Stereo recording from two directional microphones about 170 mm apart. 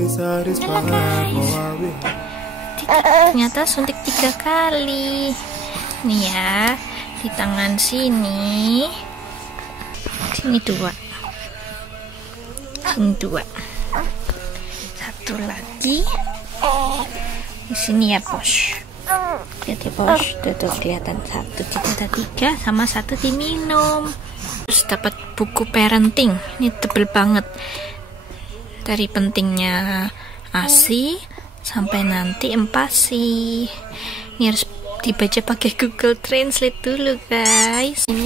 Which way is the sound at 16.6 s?
35° right (ahead or behind).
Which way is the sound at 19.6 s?
Centre (ahead or behind).